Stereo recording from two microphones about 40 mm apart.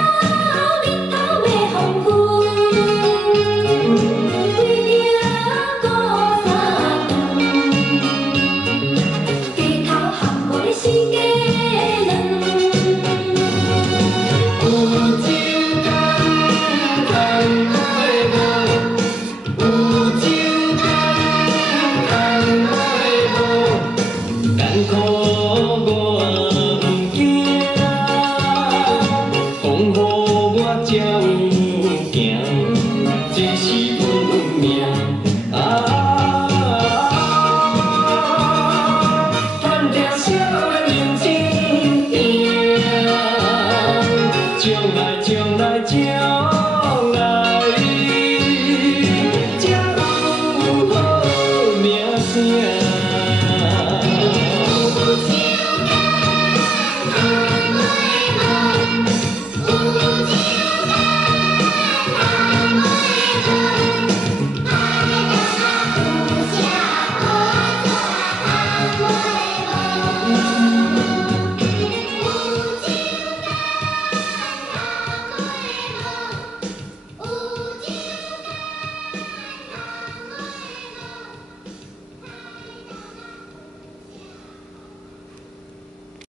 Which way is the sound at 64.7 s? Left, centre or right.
Centre.